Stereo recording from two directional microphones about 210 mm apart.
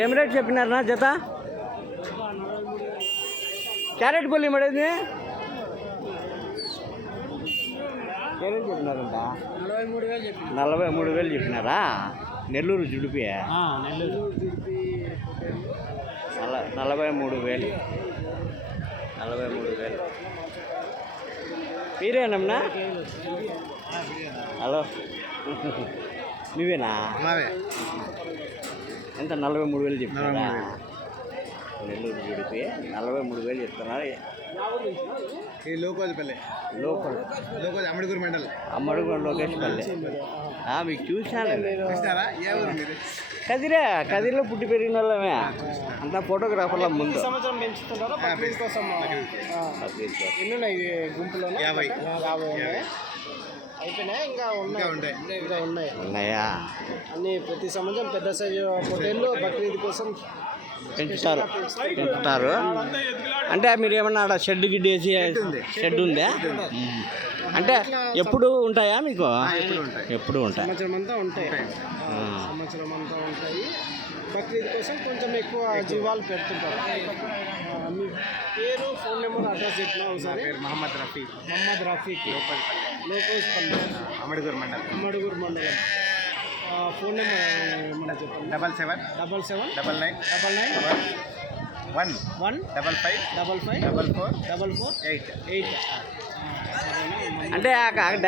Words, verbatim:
ఏం రేట్ చెప్పినారనా జత? క్యారెట్ గొల్లి మడేది ఏం రేట్ చెప్పినారంట? నలభై మూడు వేలు చెప్పి నలభై మూడు వేలు చెప్పినారా? నెల్లూరు జుడిపి నెల్లూరు నలభై మూడు వేలు నలభై మూడు వేలు మీరేనమ్మా? హలో నువ్వేనా? ఎంత? నలభై మూడు వేలు చెప్తున్నారా? నెల్లూరు జుడిపి నలభై మూడు వేలు చెప్తున్నారు. ఈ లోకల్ పల్లె లోకల్ లోకల్ అమ్మడిగూరు మండల్ అమ్మడిగూరు లోకేష్ పల్లె. మీకు చూసాను కదిరే కదిరిలో పుట్టి పెరిగిన వాళ్ళమే అంతా ఫోటోగ్రాఫర్ల ముందు సంవత్సరం పెంచుతున్నారు. బక్రీద్ కోసం ఎన్ని ఉన్నాయి గుంపులో? యాభై యాభై ఉన్నాయి. అయిపోయినాయి ఇంకా ఉన్నాయి ఇంకా ఉన్నాయి ఉన్నాయా? అన్ని ప్రతి సంవత్సరం పెద్ద సైజు పొట్టేళ్ళు బక్రీద్ కోసం పెంచుతారు పెంచుతారు అంటే మీరు ఏమన్నా షెడ్ గిడ్డ వేసి షెడ్ ఉందా? అంటే ఎప్పుడు ఉంటాయా మీకు? ఎప్పుడు ఉంటాయి సంవత్సరం అంతా ఉంటాయి సంవత్సరం అంతా ఉంటాయి. బక్రీద్ కోసం కొంచెం ఎక్కువ జీవాలు పెడుతుంటారు. మీ పేరు, ఫోన్ నెంబర్, అడ్రస్ చెప్పినా ఒకసారి. మహమ్మద్ రఫీక్ మహమ్మద్ రఫీక్ లోకల్ లోకల్ పల్లె అమ్మడిగూరు మండలం అమ్మడిగూరు మండలం. ఫోన్ నెంబర్ ఏమన్నా చెప్పండి. Double seven double seven double nine double nine one one double five double five double four double four eight eight. అంటే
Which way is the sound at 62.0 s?
15° right (ahead or behind).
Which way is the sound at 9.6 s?
50° left (ahead or behind).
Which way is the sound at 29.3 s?
5° right (ahead or behind).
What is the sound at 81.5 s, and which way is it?
Speech, 50° right (ahead or behind).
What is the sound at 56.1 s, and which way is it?
Speech, 15° right (ahead or behind).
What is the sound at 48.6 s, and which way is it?
Speech, 35° right (ahead or behind).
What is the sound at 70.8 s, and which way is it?
Speech, 55° right (ahead or behind).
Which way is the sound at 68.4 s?
35° right (ahead or behind).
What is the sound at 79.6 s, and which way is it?
A man's voice, 35° right (ahead or behind).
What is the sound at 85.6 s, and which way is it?
Speech, 50° right (ahead or behind).